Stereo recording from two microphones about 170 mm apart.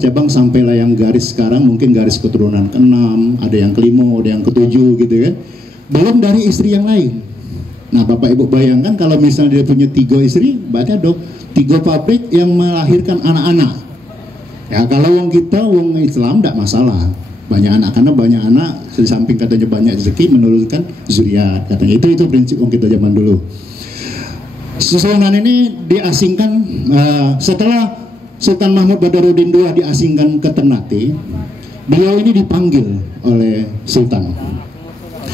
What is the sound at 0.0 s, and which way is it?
A man's voice, 65° right (ahead or behind).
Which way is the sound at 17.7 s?
70° right (ahead or behind).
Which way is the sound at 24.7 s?
65° right (ahead or behind).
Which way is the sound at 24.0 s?
65° right (ahead or behind).